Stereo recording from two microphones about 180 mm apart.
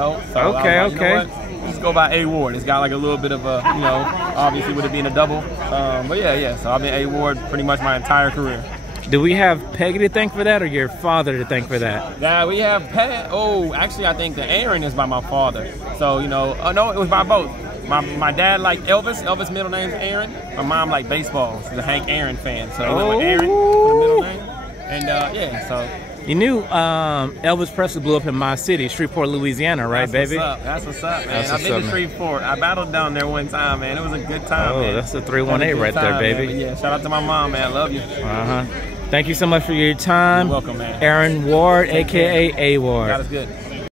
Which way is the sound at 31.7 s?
15° right (ahead or behind).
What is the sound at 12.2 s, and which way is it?
Speech, 25° right (ahead or behind).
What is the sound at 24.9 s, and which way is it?
Speech, 35° right (ahead or behind).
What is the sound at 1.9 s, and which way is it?
Speech, 20° right (ahead or behind).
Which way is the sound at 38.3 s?
5° right (ahead or behind).